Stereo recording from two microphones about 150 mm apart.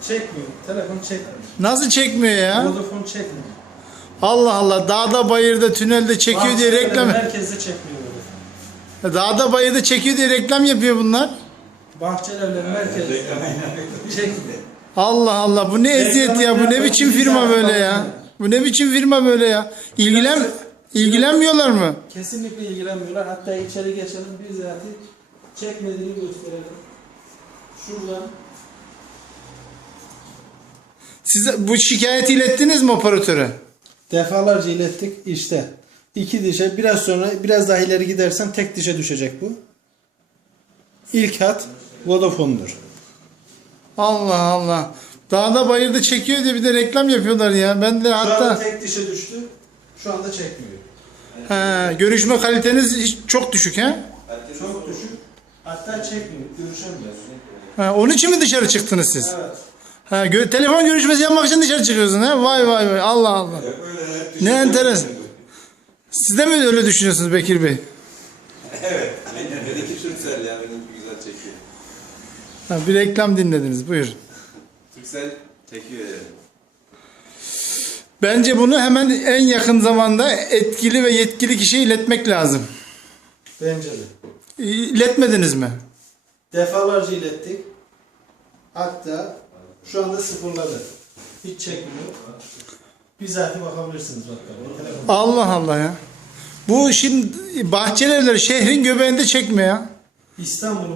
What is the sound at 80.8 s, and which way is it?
A man's voice, centre (ahead or behind).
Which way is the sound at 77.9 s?
5° left (ahead or behind).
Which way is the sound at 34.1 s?
35° right (ahead or behind).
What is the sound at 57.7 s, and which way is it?
A man's voice, 5° left (ahead or behind).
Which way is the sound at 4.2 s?
Centre (ahead or behind).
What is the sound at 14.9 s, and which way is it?
A man's voice, 10° left (ahead or behind).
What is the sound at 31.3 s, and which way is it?
Speech, 5° left (ahead or behind).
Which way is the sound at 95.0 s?
Centre (ahead or behind).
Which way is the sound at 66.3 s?
5° left (ahead or behind).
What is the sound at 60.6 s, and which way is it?
A man's voice, 10° left (ahead or behind).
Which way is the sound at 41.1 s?
55° right (ahead or behind).